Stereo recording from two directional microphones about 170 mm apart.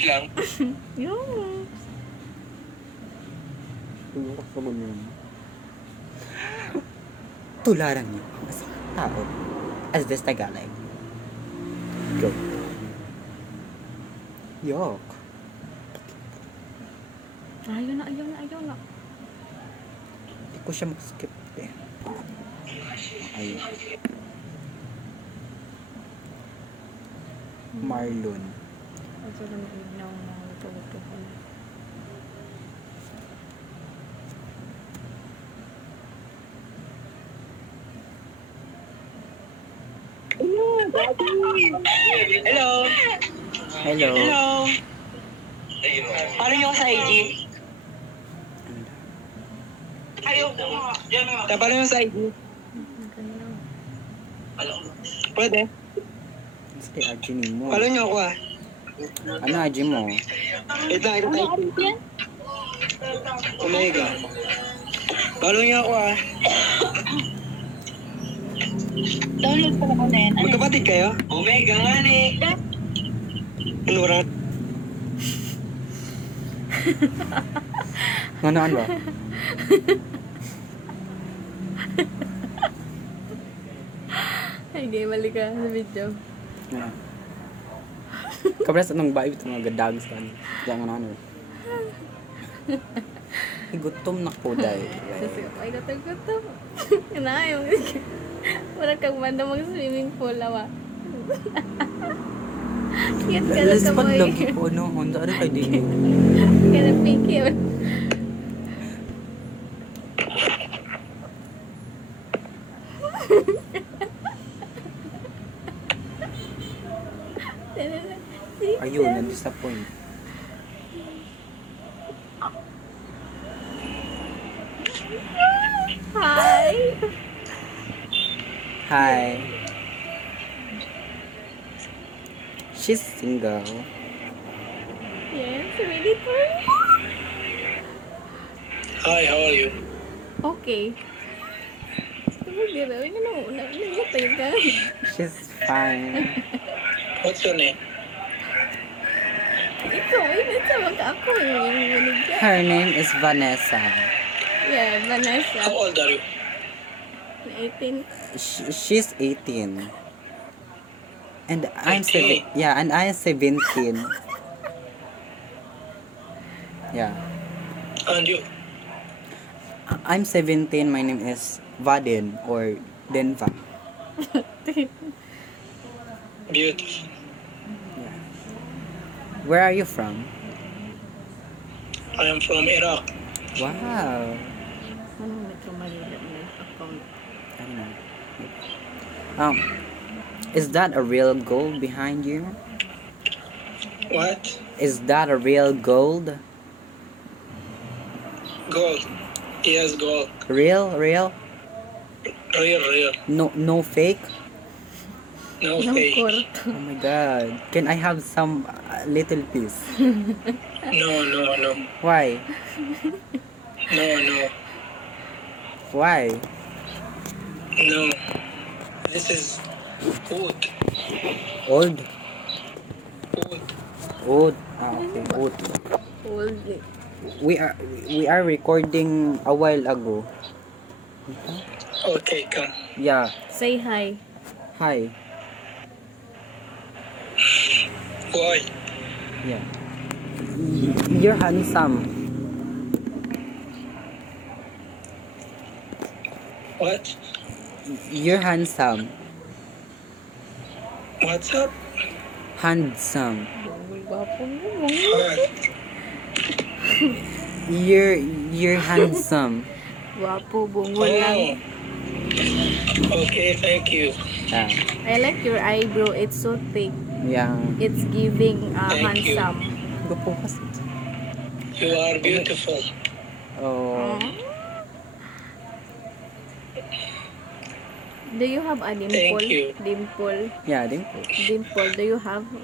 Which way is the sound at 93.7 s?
55° right (ahead or behind).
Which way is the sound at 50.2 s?
40° right (ahead or behind).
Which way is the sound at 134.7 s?
40° right (ahead or behind).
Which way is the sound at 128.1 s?
40° right (ahead or behind).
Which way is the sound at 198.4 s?
40° right (ahead or behind).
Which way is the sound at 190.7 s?
10° right (ahead or behind).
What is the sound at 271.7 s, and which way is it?
Speech, 40° right (ahead or behind).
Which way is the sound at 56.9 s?
40° right (ahead or behind).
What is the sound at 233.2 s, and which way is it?
A woman's voice, 35° right (ahead or behind).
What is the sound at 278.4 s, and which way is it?
Speech, 5° right (ahead or behind).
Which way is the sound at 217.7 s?
45° right (ahead or behind).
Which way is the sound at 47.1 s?
40° right (ahead or behind).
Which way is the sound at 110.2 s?
40° right (ahead or behind).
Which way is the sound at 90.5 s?
5° right (ahead or behind).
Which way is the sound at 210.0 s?
40° right (ahead or behind).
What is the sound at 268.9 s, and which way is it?
Speech, 40° right (ahead or behind).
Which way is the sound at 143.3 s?
40° right (ahead or behind).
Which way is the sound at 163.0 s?
55° right (ahead or behind).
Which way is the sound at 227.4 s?
65° right (ahead or behind).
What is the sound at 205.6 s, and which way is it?
Speech, 40° right (ahead or behind).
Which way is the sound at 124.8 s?
40° right (ahead or behind).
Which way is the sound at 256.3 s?
40° right (ahead or behind).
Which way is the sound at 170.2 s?
55° right (ahead or behind).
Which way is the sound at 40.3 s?
40° right (ahead or behind).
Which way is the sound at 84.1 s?
5° right (ahead or behind).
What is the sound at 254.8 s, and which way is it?
Speech, 40° right (ahead or behind).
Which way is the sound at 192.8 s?
40° right (ahead or behind).